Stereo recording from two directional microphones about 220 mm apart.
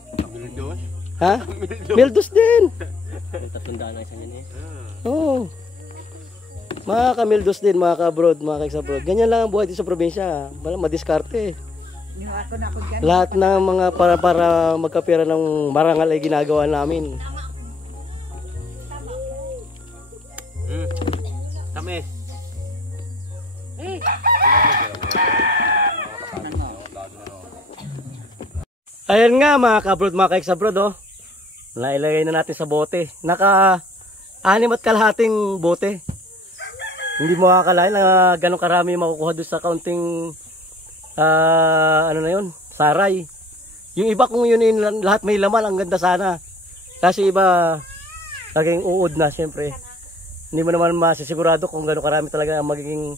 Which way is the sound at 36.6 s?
55° left (ahead or behind).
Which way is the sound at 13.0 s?
Centre (ahead or behind).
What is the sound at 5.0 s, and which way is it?
A man's voice, centre (ahead or behind).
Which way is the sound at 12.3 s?
50° right (ahead or behind).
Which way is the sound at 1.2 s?
Centre (ahead or behind).